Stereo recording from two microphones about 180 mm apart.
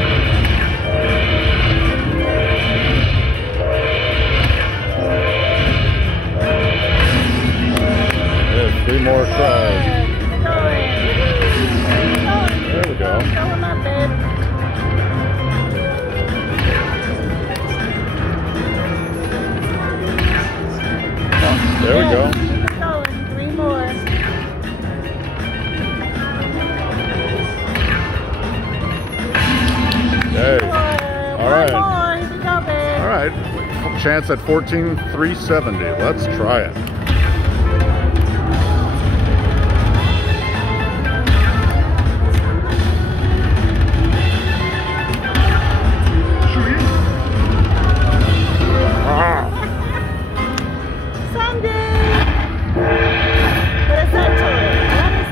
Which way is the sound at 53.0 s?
65° right (ahead or behind).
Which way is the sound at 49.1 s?
15° right (ahead or behind).